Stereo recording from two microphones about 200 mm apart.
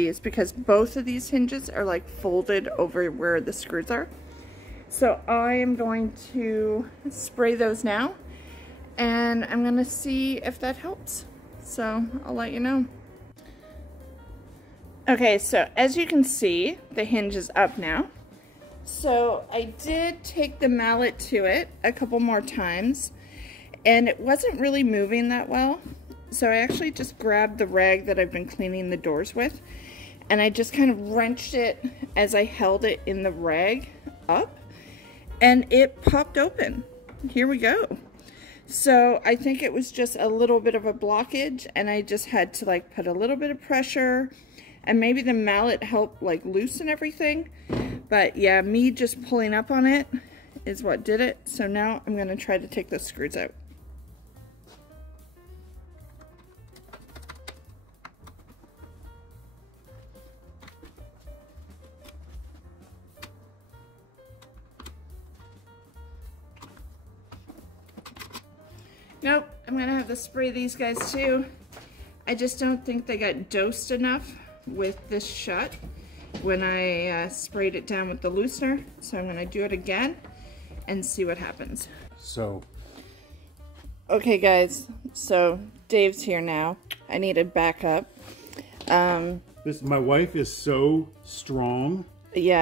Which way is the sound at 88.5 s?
35° right (ahead or behind).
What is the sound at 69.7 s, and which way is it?
Music, 55° left (ahead or behind).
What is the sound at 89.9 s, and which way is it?
Speech, 30° left (ahead or behind).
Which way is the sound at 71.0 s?
50° left (ahead or behind).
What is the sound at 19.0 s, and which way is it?
A woman's voice, 30° left (ahead or behind).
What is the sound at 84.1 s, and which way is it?
Speech, 35° right (ahead or behind).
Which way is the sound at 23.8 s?
45° left (ahead or behind).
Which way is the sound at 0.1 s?
5° left (ahead or behind).